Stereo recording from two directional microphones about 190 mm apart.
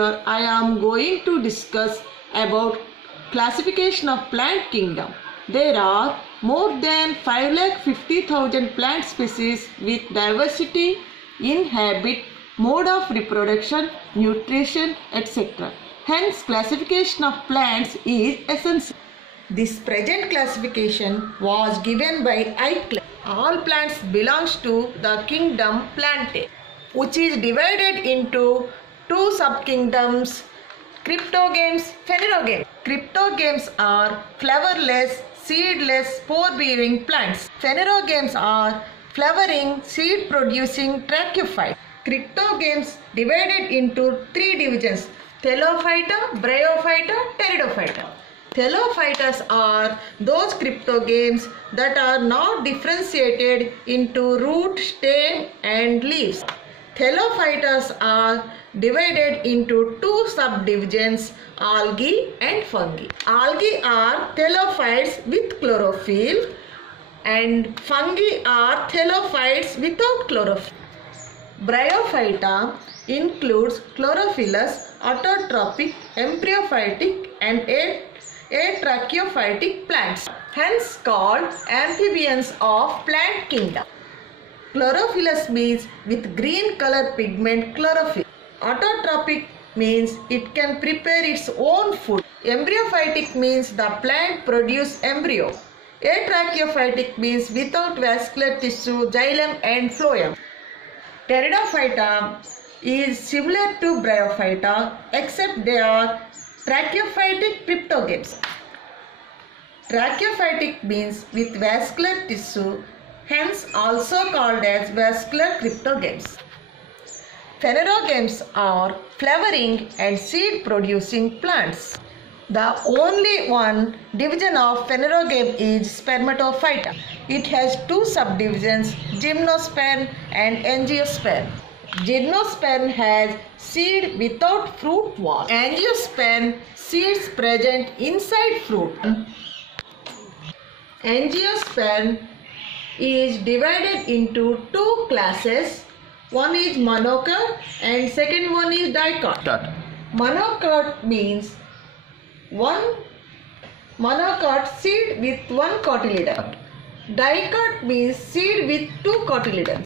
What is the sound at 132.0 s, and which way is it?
A woman's voice, 55° right (ahead or behind).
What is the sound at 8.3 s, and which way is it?
A woman's voice, 25° left (ahead or behind).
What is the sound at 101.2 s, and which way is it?
A woman's voice, 50° right (ahead or behind).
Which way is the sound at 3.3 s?
25° left (ahead or behind).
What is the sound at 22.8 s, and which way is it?
A woman's voice, 45° right (ahead or behind).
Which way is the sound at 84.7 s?
55° right (ahead or behind).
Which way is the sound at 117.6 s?
55° right (ahead or behind).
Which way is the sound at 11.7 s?
25° left (ahead or behind).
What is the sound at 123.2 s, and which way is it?
A woman's voice, 55° right (ahead or behind).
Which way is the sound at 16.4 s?
25° left (ahead or behind).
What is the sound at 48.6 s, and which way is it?
Speech, 50° right (ahead or behind).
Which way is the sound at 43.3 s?
50° right (ahead or behind).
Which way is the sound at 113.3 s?
50° right (ahead or behind).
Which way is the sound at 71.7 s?
55° right (ahead or behind).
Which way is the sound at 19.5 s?
40° right (ahead or behind).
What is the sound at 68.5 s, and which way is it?
A woman's voice, 50° right (ahead or behind).